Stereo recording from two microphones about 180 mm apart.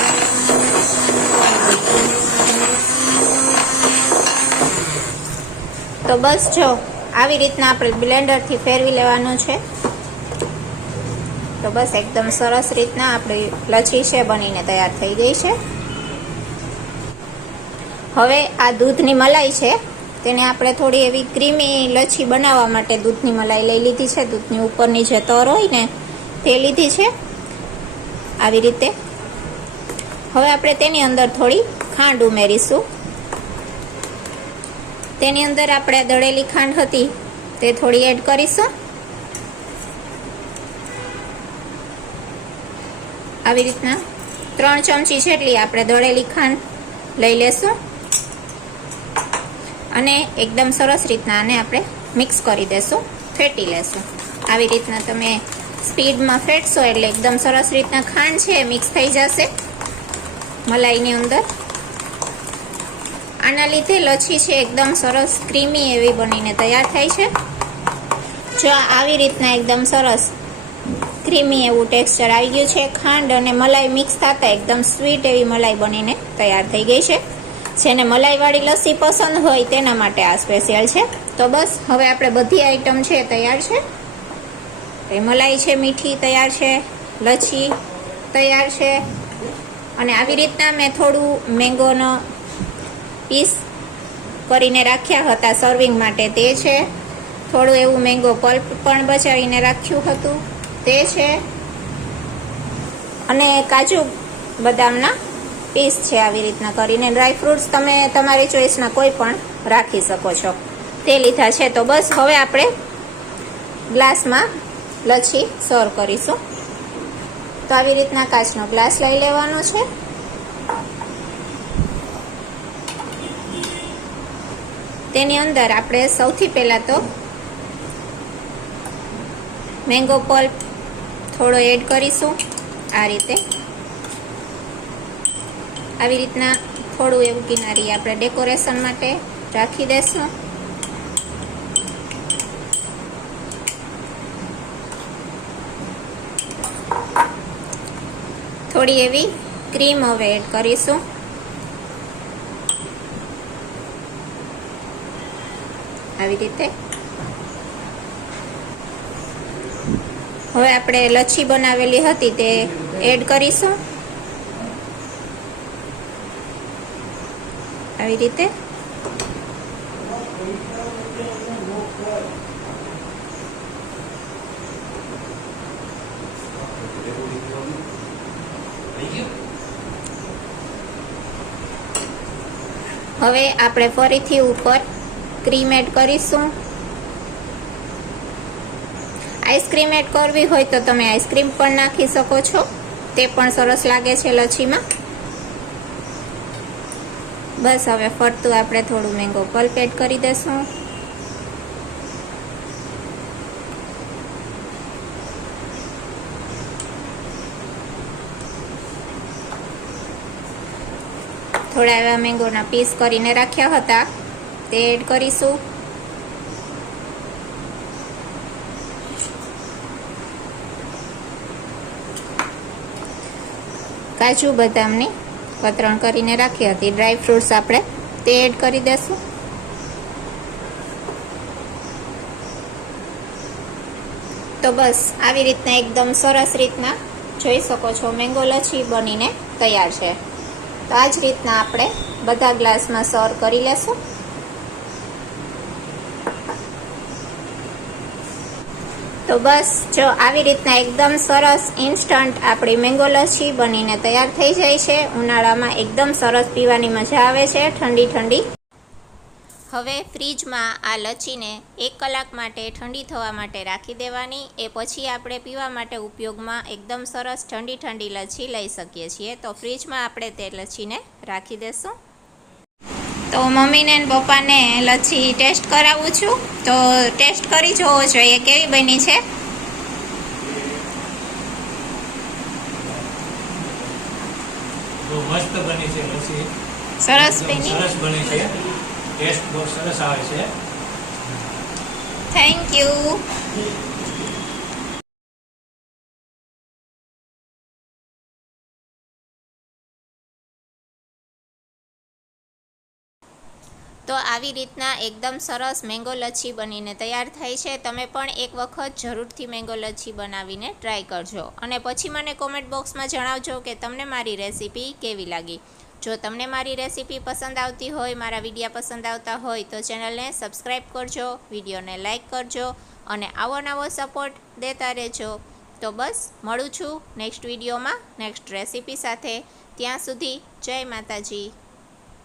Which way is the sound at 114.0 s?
15° right (ahead or behind).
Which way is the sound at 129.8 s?
45° right (ahead or behind).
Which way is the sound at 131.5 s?
55° right (ahead or behind).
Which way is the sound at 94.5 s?
40° right (ahead or behind).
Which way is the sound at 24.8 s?
30° right (ahead or behind).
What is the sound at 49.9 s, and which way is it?
A woman's voice, 55° right (ahead or behind).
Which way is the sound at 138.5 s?
55° right (ahead or behind).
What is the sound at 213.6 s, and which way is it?
Speech, 55° right (ahead or behind).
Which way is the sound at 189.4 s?
60° right (ahead or behind).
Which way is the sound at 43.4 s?
60° right (ahead or behind).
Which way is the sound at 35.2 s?
40° right (ahead or behind).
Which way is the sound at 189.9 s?
55° right (ahead or behind).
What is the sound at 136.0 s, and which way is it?
A woman's voice, 55° right (ahead or behind).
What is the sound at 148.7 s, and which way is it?
A woman's voice, 60° right (ahead or behind).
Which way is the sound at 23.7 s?
15° right (ahead or behind).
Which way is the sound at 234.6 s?
55° right (ahead or behind).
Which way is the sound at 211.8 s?
50° right (ahead or behind).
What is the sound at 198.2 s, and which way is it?
A woman's voice, 55° right (ahead or behind).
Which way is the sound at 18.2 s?
10° right (ahead or behind).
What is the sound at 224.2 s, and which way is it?
A woman's voice, 50° right (ahead or behind).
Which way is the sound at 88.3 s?
60° right (ahead or behind).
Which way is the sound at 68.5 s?
35° right (ahead or behind).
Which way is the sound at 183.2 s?
55° right (ahead or behind).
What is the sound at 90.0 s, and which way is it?
A woman's voice, 60° right (ahead or behind).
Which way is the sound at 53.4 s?
55° right (ahead or behind).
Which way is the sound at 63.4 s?
55° right (ahead or behind).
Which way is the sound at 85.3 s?
55° right (ahead or behind).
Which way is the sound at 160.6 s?
50° right (ahead or behind).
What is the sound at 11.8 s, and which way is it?
A woman's voice, 15° right (ahead or behind).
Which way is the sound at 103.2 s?
15° right (ahead or behind).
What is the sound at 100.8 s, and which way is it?
Speech, 60° right (ahead or behind).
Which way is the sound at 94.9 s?
40° right (ahead or behind).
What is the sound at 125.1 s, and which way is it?
A woman's voice, 40° right (ahead or behind).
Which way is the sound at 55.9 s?
55° right (ahead or behind).